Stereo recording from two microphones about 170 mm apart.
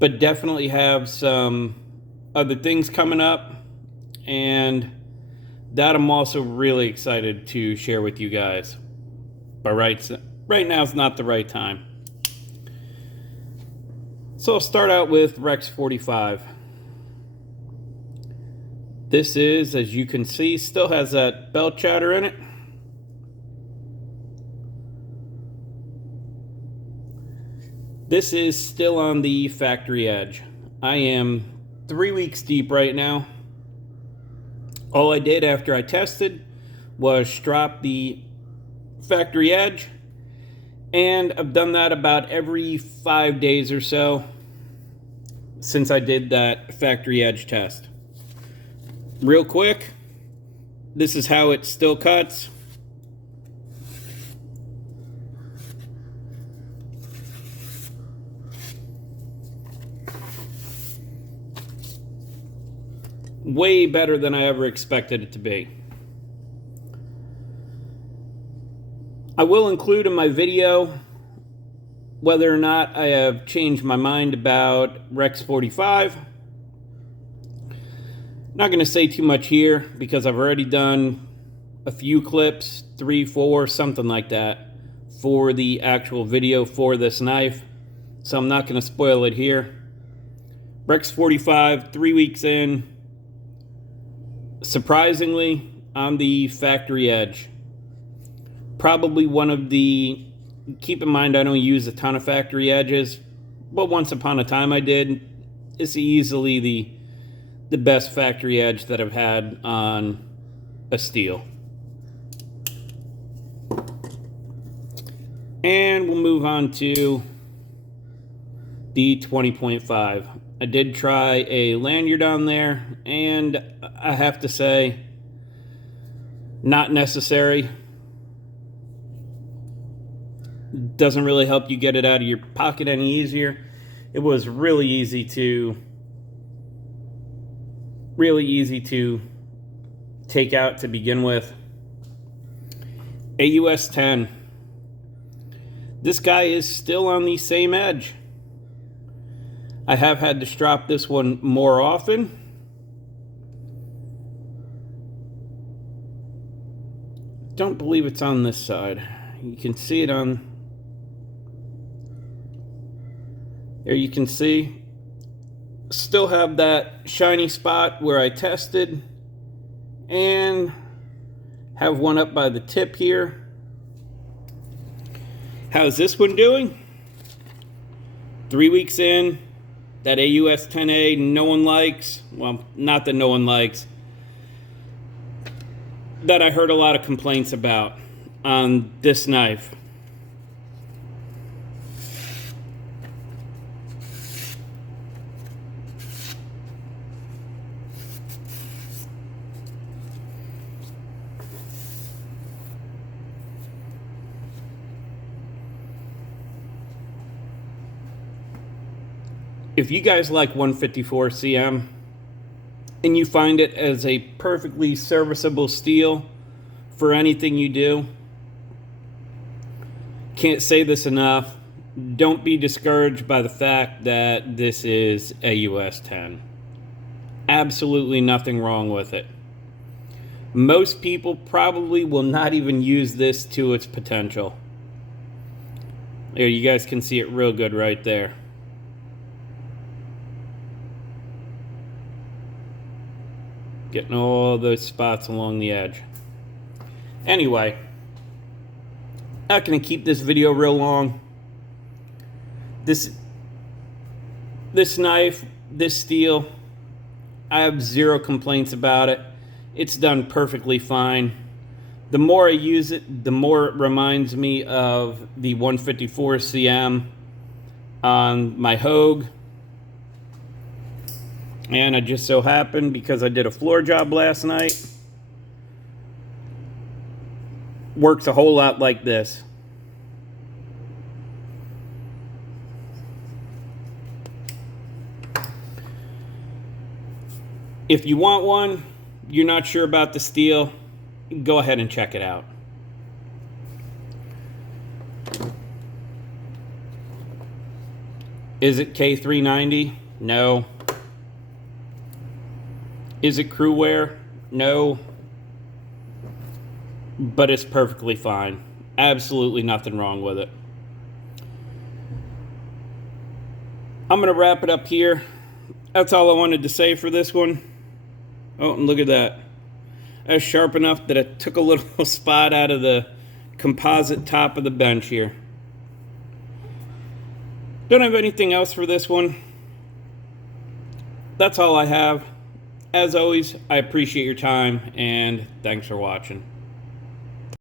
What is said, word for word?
but definitely have some other things coming up, and that I'm also really excited to share with you guys. But right, right now is not the right time. So I'll start out with Rex forty-five. This is, as you can see, still has that bell chatter in it. This is still on the factory edge. I am three weeks deep right now. All I did after I tested was strap the factory edge, and I've done that about every five days or so since I did that factory edge test. Real quick, this is how it still cuts. Way better than I ever expected it to be. I will include in my video whether or not I have changed my mind about Rex forty-five. Not going to say too much here because I've already done a few clips, three, four, something like that, for the actual video for this knife. So I'm not going to spoil it here. Rex forty-five, three weeks in. Surprisingly, on the factory edge. Probably one of the, keep in mind I don't use a ton of factory edges, but once upon a time I did. It's easily the the best factory edge that I've had on a steel. And we'll move on to the twenty point five. I did try a lanyard on there, and I have to say, not necessary. Doesn't really help you get it out of your pocket any easier. It was really easy to, really easy to take out to begin with. A U S ten. This guy is still on the same edge. I have had to strap this one more often. Don't believe it's on this side. You can see it on there. You can see still have that shiny spot where I tested, and have one up by the tip here. How's this one doing? Three weeks in, that A U S ten A no one likes, well, not that no one likes, that I heard a lot of complaints about on this knife. If you guys like one fifty-four C M and you find it as a perfectly serviceable steel for anything you do, can't say this enough, don't be discouraged by the fact that this is A U S ten. Absolutely nothing wrong with it. Most people probably will not even use this to its potential. There, you guys can see it real good right there. Getting all those spots along the edge. Anyway, not going to keep this video real long. This, this knife, this steel, I have zero complaints about it. It's done perfectly fine. The more I use it, the more it reminds me of the one fifty-four C M on my Hogue. And it just so happened, because I did a floor job last night, works a whole lot like this. If you want one, you're not sure about the steel, go ahead and check it out. Is it K three ninety? No. Is it Cruwear? No. But it's perfectly fine. Absolutely nothing wrong with it. I'm going to wrap it up here. That's all I wanted to say for this one. Oh, and look at that. That's sharp enough that it took a little spot out of the composite top of the bench here. Don't have anything else for this one. That's all I have. As always, I appreciate your time, and thanks for watching.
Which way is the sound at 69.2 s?
25° left (ahead or behind).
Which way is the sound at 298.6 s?
30° left (ahead or behind).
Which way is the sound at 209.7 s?
30° left (ahead or behind).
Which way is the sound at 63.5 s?
35° left (ahead or behind).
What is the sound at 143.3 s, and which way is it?
A man's voice, 40° left (ahead or behind).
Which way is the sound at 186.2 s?
50° left (ahead or behind).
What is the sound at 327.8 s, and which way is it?
A man's voice, 35° left (ahead or behind).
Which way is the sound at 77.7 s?
30° left (ahead or behind).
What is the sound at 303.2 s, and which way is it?
A man's voice, 30° left (ahead or behind).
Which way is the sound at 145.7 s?
30° left (ahead or behind).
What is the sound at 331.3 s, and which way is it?
A man's voice, 30° left (ahead or behind).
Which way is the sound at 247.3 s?
30° left (ahead or behind).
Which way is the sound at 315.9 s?
40° left (ahead or behind).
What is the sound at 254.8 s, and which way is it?
A man's voice, 30° left (ahead or behind).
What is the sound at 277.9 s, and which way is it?
A man's voice, 15° left (ahead or behind).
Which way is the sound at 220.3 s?
30° left (ahead or behind).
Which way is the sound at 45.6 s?
15° left (ahead or behind).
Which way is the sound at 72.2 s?
25° left (ahead or behind).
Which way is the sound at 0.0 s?
25° left (ahead or behind).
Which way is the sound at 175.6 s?
55° left (ahead or behind).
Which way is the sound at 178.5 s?
50° left (ahead or behind).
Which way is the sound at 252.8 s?
20° left (ahead or behind).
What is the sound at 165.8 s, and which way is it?
Speech, 25° left (ahead or behind).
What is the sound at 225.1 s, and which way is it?
Speech, 35° left (ahead or behind).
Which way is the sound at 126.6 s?
30° left (ahead or behind).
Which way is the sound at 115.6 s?
40° left (ahead or behind).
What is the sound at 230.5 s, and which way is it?
Speech, 30° left (ahead or behind).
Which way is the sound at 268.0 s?
30° left (ahead or behind).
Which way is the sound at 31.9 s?
20° left (ahead or behind).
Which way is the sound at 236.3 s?
30° left (ahead or behind).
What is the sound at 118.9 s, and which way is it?
Speech, 30° left (ahead or behind).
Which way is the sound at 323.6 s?
55° left (ahead or behind).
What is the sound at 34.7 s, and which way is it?
Speech, 30° left (ahead or behind).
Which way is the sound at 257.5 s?
25° left (ahead or behind).